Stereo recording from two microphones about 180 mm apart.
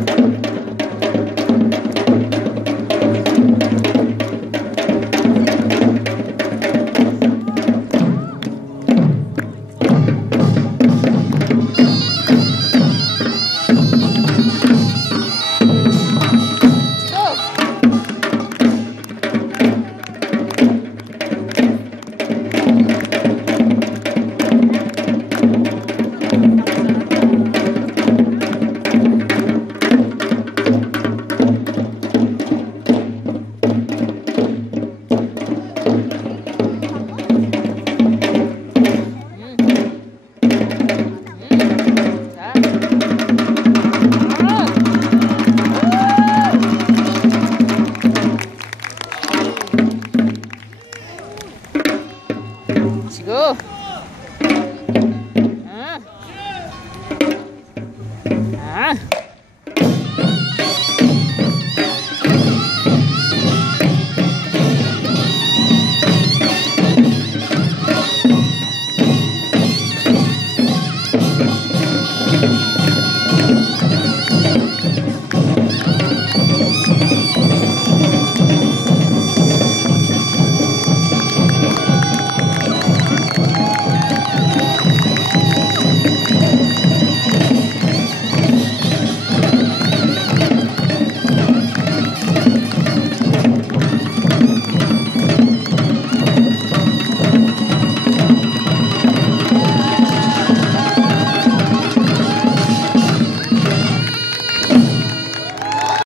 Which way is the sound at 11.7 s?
20° right (ahead or behind).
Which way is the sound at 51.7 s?
10° right (ahead or behind).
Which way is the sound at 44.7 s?
65° right (ahead or behind).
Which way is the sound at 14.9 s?
15° right (ahead or behind).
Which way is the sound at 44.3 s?
20° right (ahead or behind).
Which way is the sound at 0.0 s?
10° right (ahead or behind).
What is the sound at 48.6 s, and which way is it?
Music, 70° right (ahead or behind).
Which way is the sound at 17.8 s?
Centre (ahead or behind).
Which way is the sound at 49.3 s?
5° left (ahead or behind).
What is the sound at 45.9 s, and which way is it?
Music, centre (ahead or behind).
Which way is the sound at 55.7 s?
10° right (ahead or behind).